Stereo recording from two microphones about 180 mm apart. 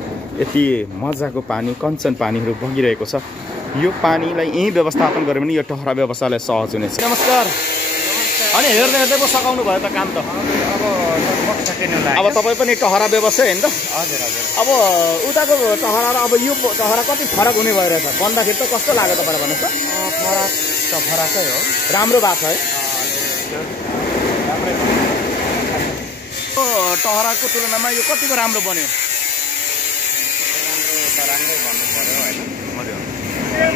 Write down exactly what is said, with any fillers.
यति मजाको पानी कञ्चन पानीहरू बगिरहेको छ। यो पानीलाई यही व्यवस्थापन गऱ्यो भने यो टहरा व्यवसायलाई सहज हुनेछ। नमस्कार। अनि हेर्दै हेर्दै पो सघाउनु भयो त काम त। अब तपाईँ पनि टहरा व्यवसाय होइन त? हजुर हजुर। अब उताको टहरा र अब यो टहरा कति फरक हुने भयो रहेछ भन्दाखेरि त कस्तो लाग्यो तपाईँलाई भन्नुहोस् त? फरक त फरकै हो। राम्रो भएको छ है। टहराको तुलनामा यो कतिको राम्रो बन्यो? राम्रो त राम्रै भन्नु पर्यो होइन।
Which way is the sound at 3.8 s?
Centre (ahead or behind).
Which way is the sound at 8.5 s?
Centre (ahead or behind).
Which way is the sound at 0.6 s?
10° left (ahead or behind).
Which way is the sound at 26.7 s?
10° left (ahead or behind).